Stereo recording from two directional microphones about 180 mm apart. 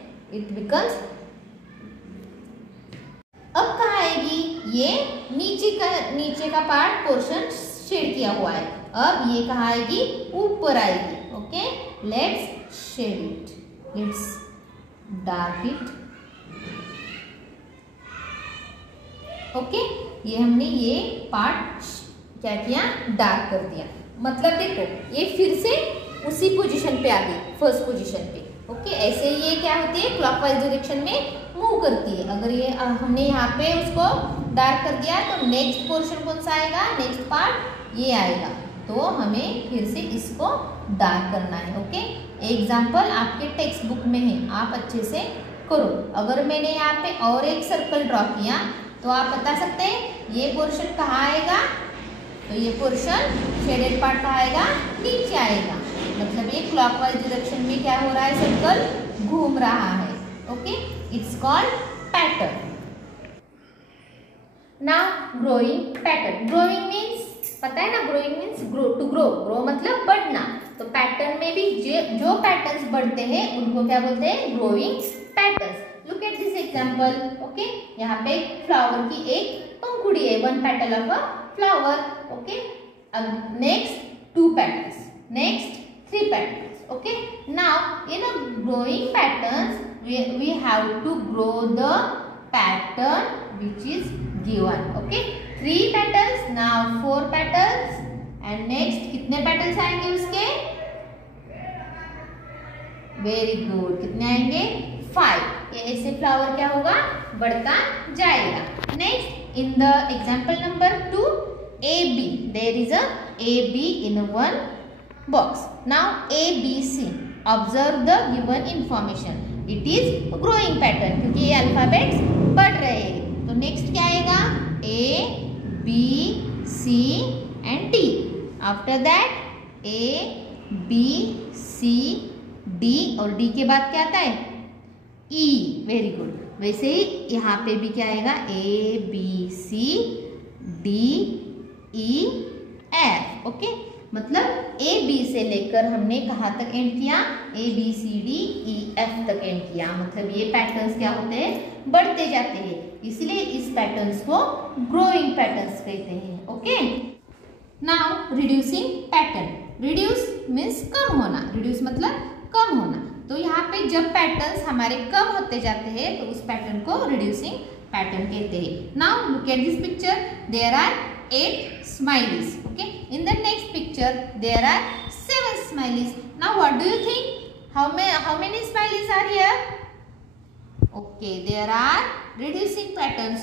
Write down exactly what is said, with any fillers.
it becomes, अब कहाँ आएगी, ये नीचे का नीचे का पार्ट पोर्शन शेड किया हुआ है, अब ये कहाँ आएगी, ऊपर आएगी. Okay, let's shed it, let's dark it. Okay, ये हमने ये पार्ट क्या किया, डार्क कर दिया. मतलब देखो ये फिर से उसी पोजीशन पे आ गई, फर्स्ट पोजीशन पे. ओके, ऐसे ये क्या होती है, क्लॉकवाइज डायरेक्शन में मूव करती है. अगर ये हमने यहाँ पे उसको डार्क कर दिया तो नेक्स्ट पोर्शन कौन सा आएगा, नेक्स्ट पार्ट ये आएगा. तो हमें फिर से इसको डार्क करना है. ओके, एग्जाम्पल आपके टेक्स्ट बुक में है, आप अच्छे से करो. अगर मैंने यहाँ पे और एक सर्कल ड्रॉ किया तो आप बता सकते हैं ये पोर्शन कहाँ आएगा, तो ये पोर्शन शेडेड पार्ट कहाँ आएगा, नीचे आएगा. मतलब ये क्लॉकवाइज डायरेक्शन में क्या हो रहा है, सर्कल घूम रहा है. Okay, it's called pattern. Now growing pattern. Growing means पता है ना, growing means grow, to grow. Grow मतलब बढ़ना. तो पैटर्न में भी जो जो पैटर्न्स बढ़ते हैं उनको क्या बोलते हैं, growing patterns. Look at this example. Okay, यहाँ पे फ्लावर की एक पंखुड़ी है, one petal of a flower. Okay, अब next to petals, next three petals. Okay, now in a growing patterns we, we have to grow the pattern which is given. Okay, three petals, now four petals, and next कितने petals आएंगे उसके, very good, कितने आएंगे, five. ये ऐसे flower क्या होगा, बढ़ता जाएगा. Next in the example number two, A B, there is a A B in a one box. Now A B C, observe the given information. It is growing pattern क्योंकि ये alphabets बढ़ रहे हैं. तो नेक्स्ट क्या आएगा, A B C and D. After that A B C D और D के बाद क्या आता है, E. Very good. वैसे ही यहाँ पे भी क्या आएगा, A B C D E F. Okay, मतलब ए बी से लेकर हमने कहाँ तक एंड किया, A B C D E F तक एंड किया. मतलब ये पैटर्न्स क्या होते हैं, बढ़ते जाते हैं, इसलिए इस पैटर्न्स को ग्रोइंग पैटर्न्स कहते हैं. Okay, now reducing pattern. Reduce means कम होना, रिड्यूस मतलब कम होना. तो यहाँ पे जब पैटर्न्स हमारे कम होते जाते हैं तो उस पैटर्न को रिड्यूसिंग पैटर्न कहते हैं. Now look at this picture, there are eight smileys. Okay, in the next picture there are seven smileys. Now what do you think, how many how many smileys are here? Okay, there are reducing patterns.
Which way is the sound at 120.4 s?
30° left (ahead or behind).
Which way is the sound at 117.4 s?
30° left (ahead or behind).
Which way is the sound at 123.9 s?
30° left (ahead or behind).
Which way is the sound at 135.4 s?
40° left (ahead or behind).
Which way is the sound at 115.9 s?
30° left (ahead or behind).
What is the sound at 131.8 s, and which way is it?
A woman's voice, 40° left (ahead or behind).